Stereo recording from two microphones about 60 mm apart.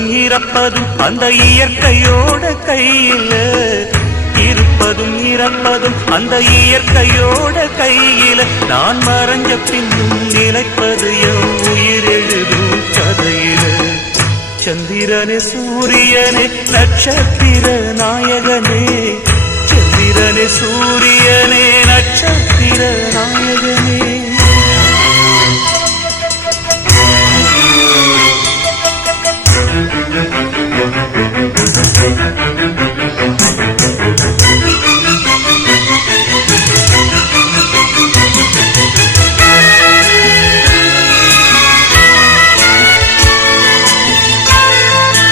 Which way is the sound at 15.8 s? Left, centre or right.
Left.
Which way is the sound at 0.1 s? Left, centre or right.
Left.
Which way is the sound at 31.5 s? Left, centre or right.
Left.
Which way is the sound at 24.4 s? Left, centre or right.
Left.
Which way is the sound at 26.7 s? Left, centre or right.
Left.